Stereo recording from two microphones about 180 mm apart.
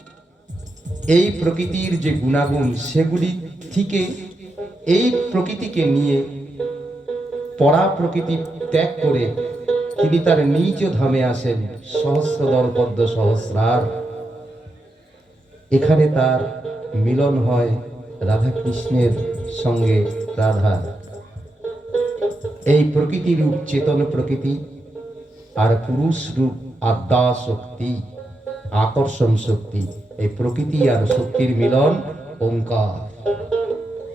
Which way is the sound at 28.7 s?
5° left (ahead or behind).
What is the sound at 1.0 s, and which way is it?
A man's voice, 40° right (ahead or behind).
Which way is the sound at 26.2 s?
5° left (ahead or behind).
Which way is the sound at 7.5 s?
5° left (ahead or behind).